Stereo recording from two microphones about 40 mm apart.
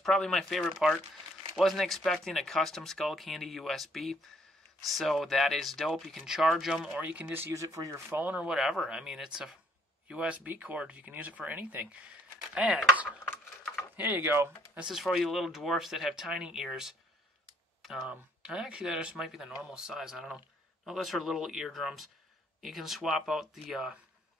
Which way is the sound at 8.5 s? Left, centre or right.
Centre.